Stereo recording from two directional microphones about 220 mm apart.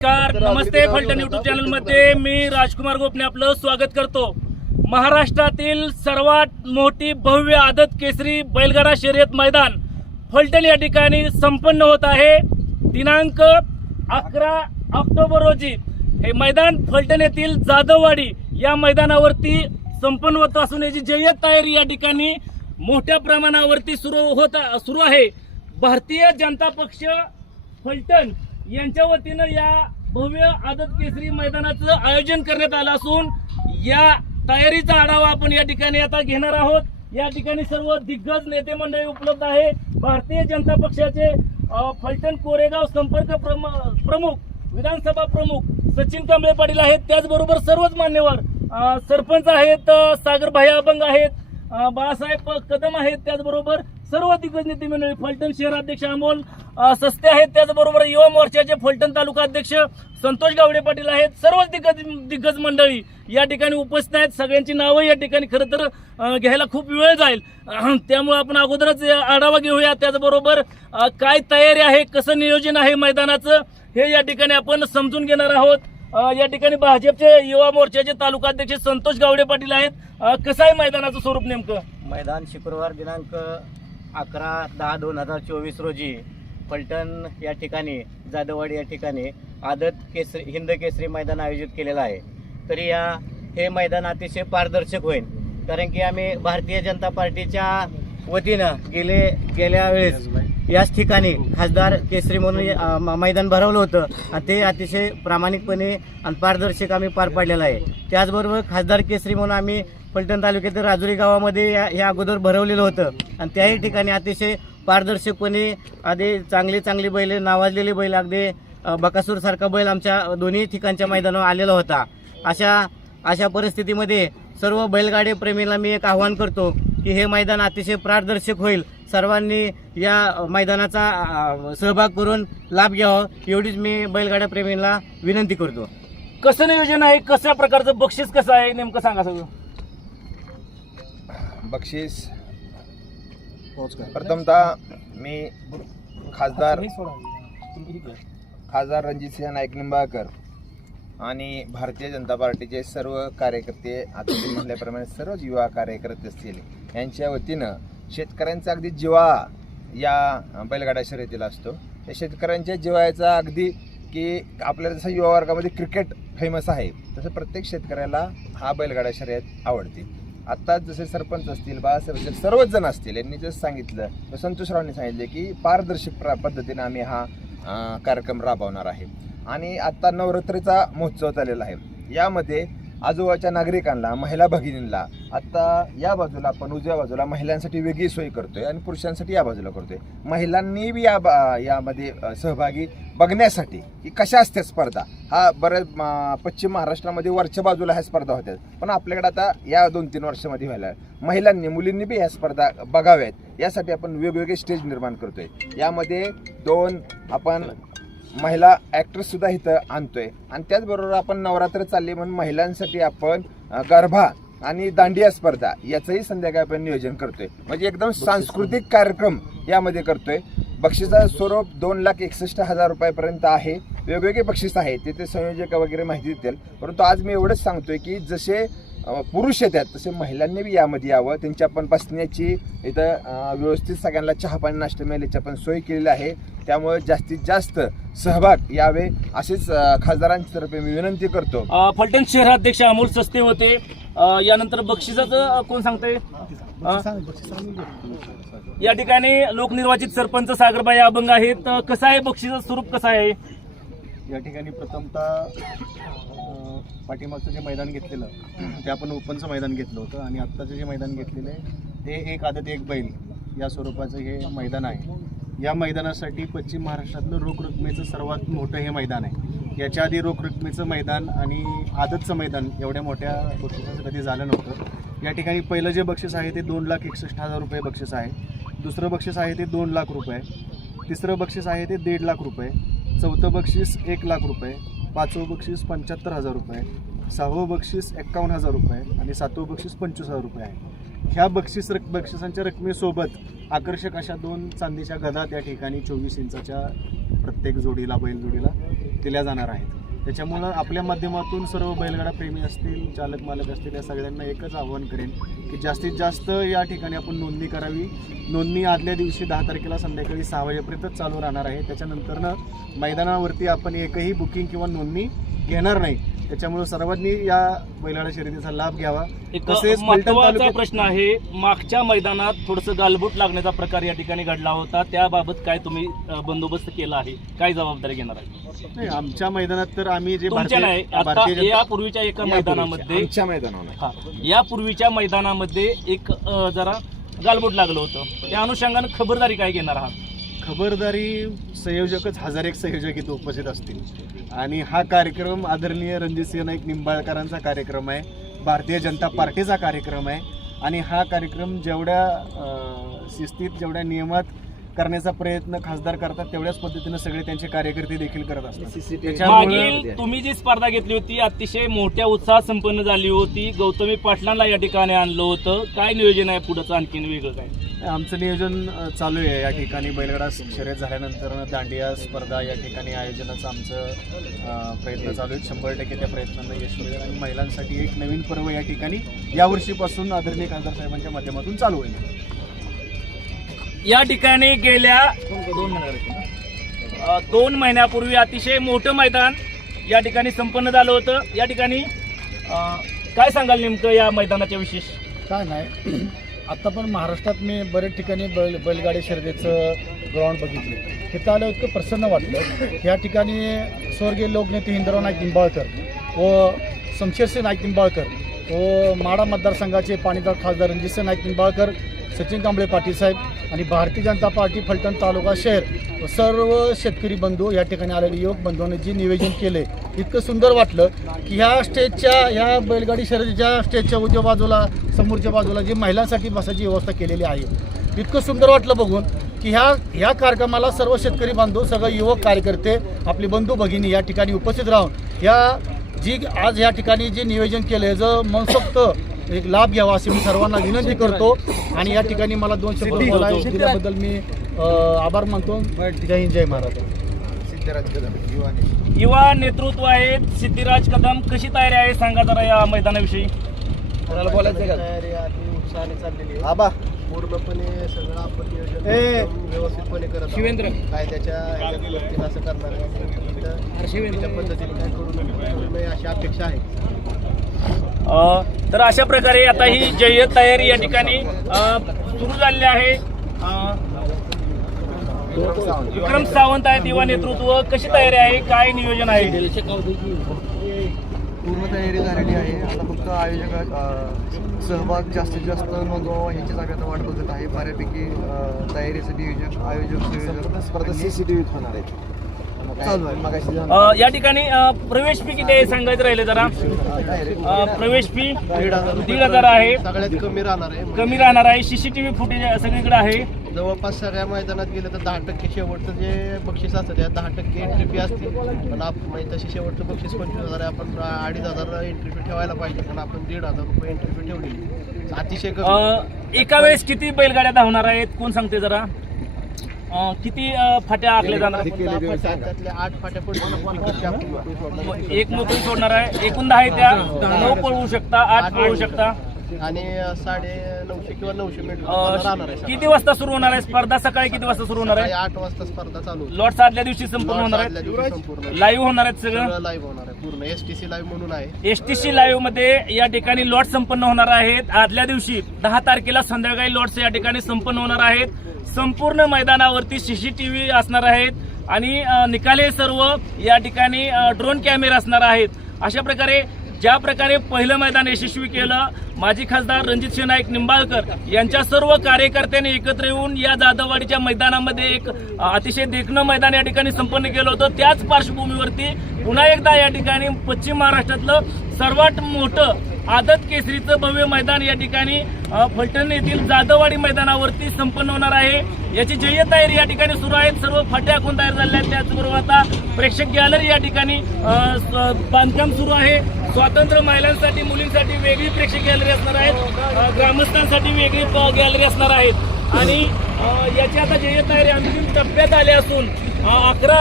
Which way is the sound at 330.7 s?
25° right (ahead or behind).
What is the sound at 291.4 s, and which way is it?
Speech, 10° right (ahead or behind).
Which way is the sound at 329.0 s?
5° right (ahead or behind).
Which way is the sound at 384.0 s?
20° right (ahead or behind).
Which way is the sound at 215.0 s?
5° left (ahead or behind).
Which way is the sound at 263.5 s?
5° right (ahead or behind).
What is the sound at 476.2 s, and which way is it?
Speech, centre (ahead or behind).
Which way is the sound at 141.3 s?
Centre (ahead or behind).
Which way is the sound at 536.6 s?
5° right (ahead or behind).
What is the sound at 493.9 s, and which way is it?
Speech, 10° left (ahead or behind).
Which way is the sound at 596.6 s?
30° left (ahead or behind).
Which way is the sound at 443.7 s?
15° left (ahead or behind).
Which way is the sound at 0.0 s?
Centre (ahead or behind).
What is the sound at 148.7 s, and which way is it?
Speech, 5° left (ahead or behind).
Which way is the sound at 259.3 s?
5° right (ahead or behind).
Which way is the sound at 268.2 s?
10° right (ahead or behind).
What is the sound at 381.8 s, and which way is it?
Speech, 15° right (ahead or behind).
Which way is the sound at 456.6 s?
15° left (ahead or behind).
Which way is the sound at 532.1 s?
10° right (ahead or behind).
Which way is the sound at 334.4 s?
20° right (ahead or behind).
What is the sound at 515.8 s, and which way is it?
Speech, 10° right (ahead or behind).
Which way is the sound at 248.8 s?
15° right (ahead or behind).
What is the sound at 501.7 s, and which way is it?
Speech, 5° right (ahead or behind).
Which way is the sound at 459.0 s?
15° left (ahead or behind).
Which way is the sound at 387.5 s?
10° right (ahead or behind).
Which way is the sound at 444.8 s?
5° left (ahead or behind).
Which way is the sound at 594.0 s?
40° left (ahead or behind).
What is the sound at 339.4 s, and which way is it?
Speech, 10° right (ahead or behind).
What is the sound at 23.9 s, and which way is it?
A man's voice, 50° left (ahead or behind).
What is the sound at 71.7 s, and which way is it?
Speech, centre (ahead or behind).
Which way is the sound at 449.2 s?
5° right (ahead or behind).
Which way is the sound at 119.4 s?
10° left (ahead or behind).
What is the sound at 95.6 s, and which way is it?
Speech, centre (ahead or behind).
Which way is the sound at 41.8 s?
Centre (ahead or behind).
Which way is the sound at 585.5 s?
30° left (ahead or behind).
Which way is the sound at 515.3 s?
Centre (ahead or behind).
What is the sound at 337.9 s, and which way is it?
Speech, 35° right (ahead or behind).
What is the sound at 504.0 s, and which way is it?
Speech, 5° left (ahead or behind).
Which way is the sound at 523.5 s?
30° left (ahead or behind).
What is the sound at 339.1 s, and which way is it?
Speech, 35° right (ahead or behind).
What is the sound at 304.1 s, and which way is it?
Speech, 10° right (ahead or behind).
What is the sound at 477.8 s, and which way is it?
Speech, 5° left (ahead or behind).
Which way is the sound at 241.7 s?
25° left (ahead or behind).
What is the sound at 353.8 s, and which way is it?
Speech, 10° right (ahead or behind).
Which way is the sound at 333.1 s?
45° right (ahead or behind).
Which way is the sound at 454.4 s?
30° right (ahead or behind).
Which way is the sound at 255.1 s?
Centre (ahead or behind).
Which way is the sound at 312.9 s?
15° right (ahead or behind).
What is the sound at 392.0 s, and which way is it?
Music, 50° right (ahead or behind).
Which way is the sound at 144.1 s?
5° left (ahead or behind).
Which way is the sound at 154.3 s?
25° left (ahead or behind).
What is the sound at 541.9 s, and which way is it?
Speech, 10° right (ahead or behind).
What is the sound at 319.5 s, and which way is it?
Speech, 30° right (ahead or behind).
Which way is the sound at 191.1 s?
Centre (ahead or behind).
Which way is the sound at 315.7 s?
15° right (ahead or behind).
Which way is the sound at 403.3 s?
Centre (ahead or behind).